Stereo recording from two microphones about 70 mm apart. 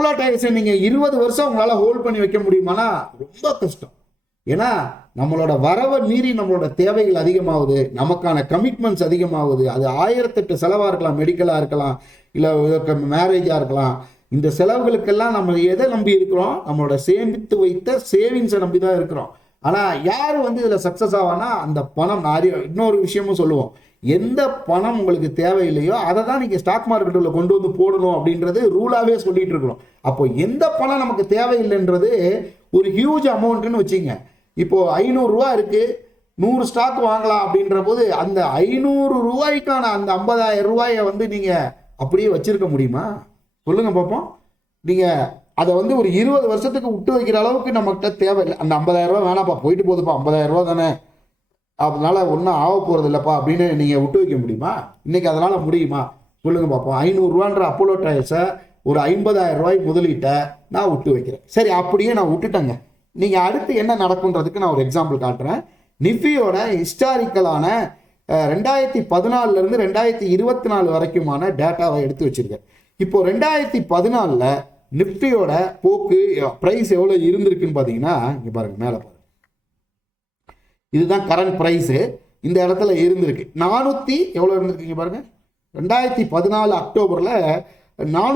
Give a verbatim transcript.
டயர்ஸை நீங்க இருபது வருஷம் உங்களால ஹோல்ட் பண்ணி வைக்க முடியுமானா ரொம்ப கஷ்டம். ஏன்னா நம்மளோட வரவை மீறி நம்மளோட தேவைகள் அதிகமாகுது, நமக்கான கமிட்மெண்ட்ஸ் அதிகமாகுது. அது ஆயிரத்தெட்டு செலவாக இருக்கலாம், மெடிக்கலாக இருக்கலாம், இல்லை மேரேஜாக இருக்கலாம். இந்த செலவுகளுக்கெல்லாம் நம்ம எதை நம்பி இருக்கிறோம்? நம்மளோட சேமித்து வைத்த சேவிங்ஸை நம்பி தான் இருக்கிறோம். ஆனால் யார் வந்து இதில் சக்ஸஸ் ஆவானா அந்த பணம். நிறைய இன்னொரு விஷயமும் சொல்லுவோம், எந்த பணம் உங்களுக்கு தேவையில்லையோ அதை தான் நீங்கள் ஸ்டாக் மார்க்கெட்டில் கொண்டு வந்து போடணும் அப்படின்றது ரூலாகவே சொல்லிட்டு இருக்கிறோம். அப்போ எந்த பணம் நமக்கு தேவையில்லைன்றது ஒரு ஹியூஜ் அமௌண்ட்டுன்னு வச்சுங்க. இப்போது ஐநூறுரூவா இருக்குது, நூறு ஸ்டாக் வாங்கலாம் அப்படின்ற போது அந்த ஐநூறு ரூபாய்க்கான அந்த ஐம்பதாயிரம் ரூபாயை வந்து நீங்கள் அப்படியே வச்சுருக்க முடியுமா? சொல்லுங்கள் பார்ப்போம். நீங்கள் அதை வந்து ஒரு இருபது வருஷத்துக்கு விட்டு வைக்கிற அளவுக்கு நம்மகிட்ட தேவையில்லை. அந்த ஐம்பதாயிரம் ரூபா வேணாப்பா, போயிட்டு போகுதுப்பா, ஐம்பதாயிரம் ரூபா தானே, அதனால ஒன்றும் ஆக போகிறது இல்லைப்பா அப்படின்னு நீங்கள் விட்டு வைக்க முடியுமா? இன்றைக்கி அதனால் முடியுமா? சொல்லுங்கள் பார்ப்போம். ஐநூறுரூவான்ற அப்போலோ டயர்ஸை ஒரு ஐம்பதாயிரம் ரூபாய் முதலீட்டை நான் விட்டு வைக்கிறேன். சரி, அப்படியே நான் விட்டுட்டேங்க. நீங்கள் அடுத்து என்ன நடக்குன்றதுக்கு நான் ஒரு எக்ஸாம்பிள் காட்டுறேன். நிஃபியோட ஹிஸ்டாரிக்கலான ரெண்டாயிரத்தி பதினாலுலேருந்து ரெண்டாயிரத்தி இருபத்தி நாலு வரைக்குமான டேட்டாவை எடுத்து வச்சுருக்கேன். இப்போது ரெண்டாயிரத்தி பதினாலில் நிஃப்டியோட போக்கு ப்ரைஸ் எவ்வளோ இருந்திருக்குன்னு பார்த்தீங்கன்னா, இங்கே பாருங்கள், மேலே பாருங்கள், இதுதான் கரண்ட் ப்ரைஸு. இந்த இடத்துல இருந்திருக்கு நானூற்றி எவ்வளோ இருந்திருக்குங்க பாருங்கள். ரெண்டாயிரத்தி பதினாலு அக்டோபரில் நானூற்றி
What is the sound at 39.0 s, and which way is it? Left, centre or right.
Speech, centre.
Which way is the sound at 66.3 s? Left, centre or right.
Centre.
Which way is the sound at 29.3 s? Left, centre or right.
Centre.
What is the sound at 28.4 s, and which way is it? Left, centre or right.
Speech, centre.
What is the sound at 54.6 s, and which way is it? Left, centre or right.
Speech, centre.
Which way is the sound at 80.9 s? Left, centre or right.
Centre.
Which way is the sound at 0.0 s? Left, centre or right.
Centre.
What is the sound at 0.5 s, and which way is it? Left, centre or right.
A man's voice, centre.